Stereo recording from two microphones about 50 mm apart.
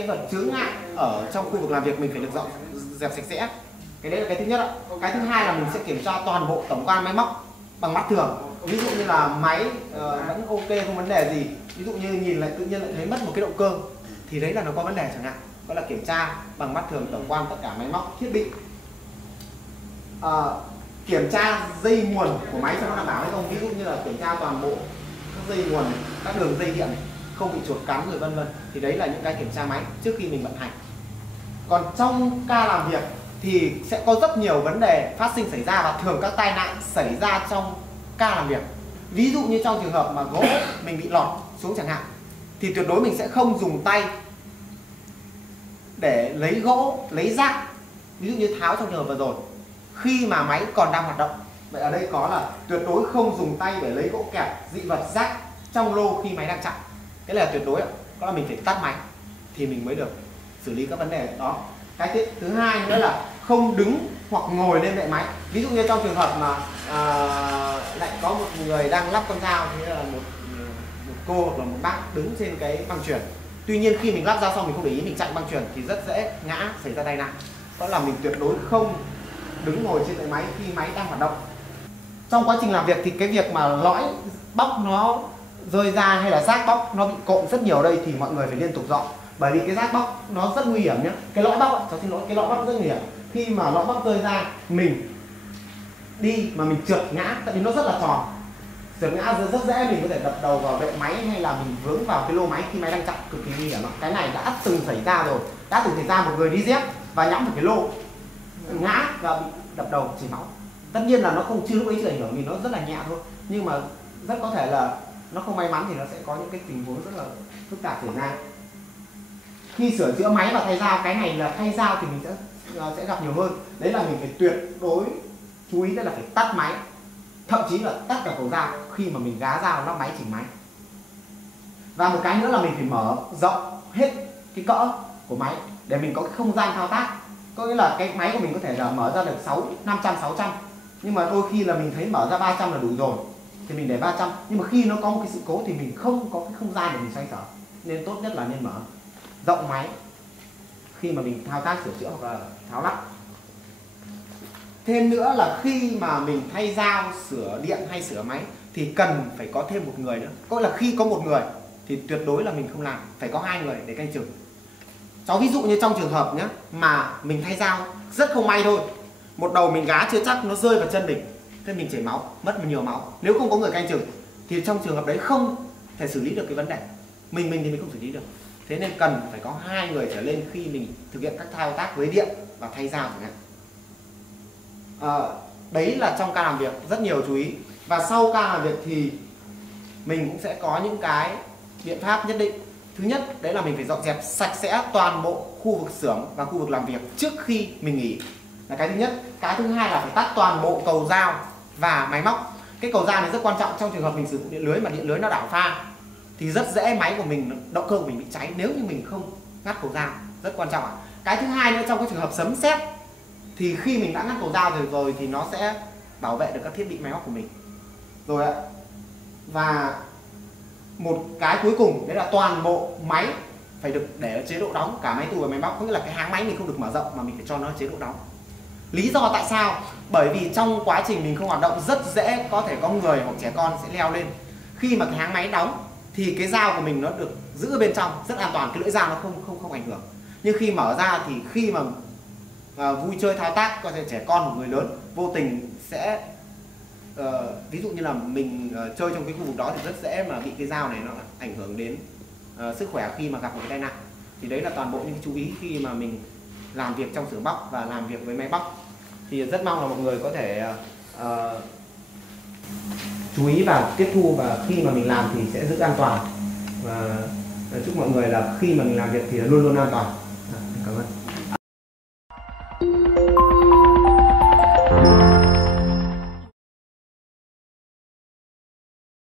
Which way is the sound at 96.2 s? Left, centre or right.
Centre.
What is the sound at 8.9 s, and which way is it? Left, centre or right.
Speech, centre.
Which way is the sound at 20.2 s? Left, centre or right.
Centre.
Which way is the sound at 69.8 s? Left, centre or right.
Centre.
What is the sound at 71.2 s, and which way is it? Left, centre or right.
A woman's voice, centre.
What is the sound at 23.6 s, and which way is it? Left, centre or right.
Speech, centre.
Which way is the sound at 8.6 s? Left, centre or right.
Right.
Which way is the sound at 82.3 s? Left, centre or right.
Centre.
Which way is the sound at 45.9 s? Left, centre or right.
Centre.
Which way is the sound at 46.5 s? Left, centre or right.
Centre.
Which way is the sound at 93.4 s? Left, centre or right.
Centre.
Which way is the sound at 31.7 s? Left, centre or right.
Centre.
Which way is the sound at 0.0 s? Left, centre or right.
Centre.